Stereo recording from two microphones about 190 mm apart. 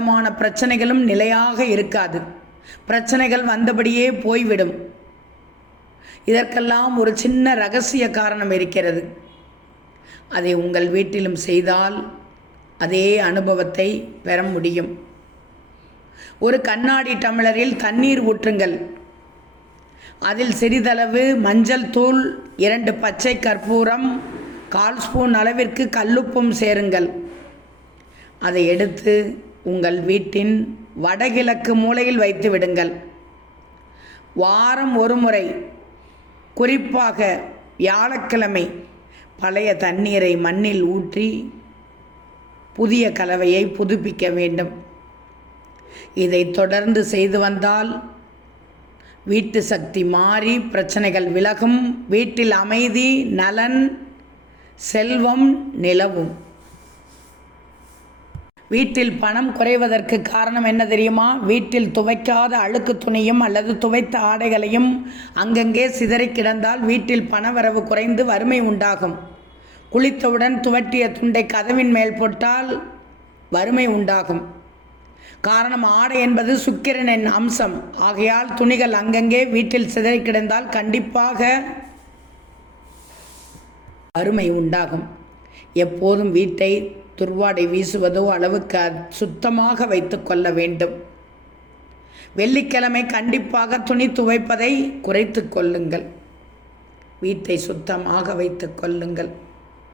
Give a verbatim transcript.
மான பிரச்சனைகளும் நிலையாக இருக்காது. பிரச்சனைகள் வந்தபடியே போய்விடும். இதற்கெல்லாம் ஒரு சின்ன ரகசிய காரணம் இருக்கிறது. அதை உங்கள் வீட்டிலும் செய்தால் அதே அனுபவத்தை பெற முடியும். ஒரு கண்ணாடி டம்ளரில் தண்ணீர் ஊற்றுங்கள். அதில் சிறிதளவு மஞ்சள் தூள், இரண்டு பச்சை கற்பூரம், கால் ஸ்பூன் அளவிற்கு கல்லுப்பும் சேருங்கள். அதை எடுத்து உங்கள் வீட்டின் வடகிழக்கு மூலையில் வைத்து விடுங்கள். வாரம் ஒரு முறை, குறிப்பாக வியாழக்கிழமை, பழைய தண்ணீரை மண்ணில் ஊற்றி புதிய கலவையை புதுப்பிக்க வேண்டும். இதை தொடர்ந்து செய்து வந்தால் வீட்டு சக்தி மாறி பிரச்சனைகள் விலகும். வீட்டில் அமைதி, நலன், செல்வம் நிலவும். வீட்டில் பணம் குறைவதற்கு காரணம் என்ன தெரியுமா? வீட்டில் துவைக்காத அழுக்கு துணியும் அல்லது துவைத்த ஆடைகளையும் அங்கங்கே சிதறி கிடந்தால் வீட்டில் பணவரவு குறைந்து வறுமை உண்டாகும். குளித்தவுடன் துவட்டிய துண்டை கதவின் மேல் போட்டால் வறுமை உண்டாகும். காரணம், ஆடை என்பது சுக்கிரனின் அம்சம். ஆகையால் துணிகள் அங்கங்கே வீட்டில் சிதறி கிடந்தால் கண்டிப்பாக வறுமை உண்டாகும். எப்போதும் வீட்டை துர்வாடை வீசுவதோ அளவுக்கு சுத்தமாக வைத்து கொள்ள வேண்டும். வெள்ளிக்கிழமை கண்டிப்பாக துணி துவைப்பதை குறைத்து கொள்ளுங்கள். வீட்டை சுத்தமாக வைத்து கொள்ளுங்கள்.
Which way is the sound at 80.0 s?
55° right (ahead or behind).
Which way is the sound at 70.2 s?
55° right (ahead or behind).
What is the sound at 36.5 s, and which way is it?
Speech, 55° right (ahead or behind).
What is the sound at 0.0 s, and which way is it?
Speech, 55° right (ahead or behind).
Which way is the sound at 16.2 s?
60° right (ahead or behind).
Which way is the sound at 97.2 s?
65° right (ahead or behind).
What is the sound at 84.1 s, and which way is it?
A woman's voice, 55° right (ahead or behind).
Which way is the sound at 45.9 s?
65° right (ahead or behind).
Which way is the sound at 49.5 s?
60° right (ahead or behind).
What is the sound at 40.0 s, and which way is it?
A woman's voice, 60° right (ahead or behind).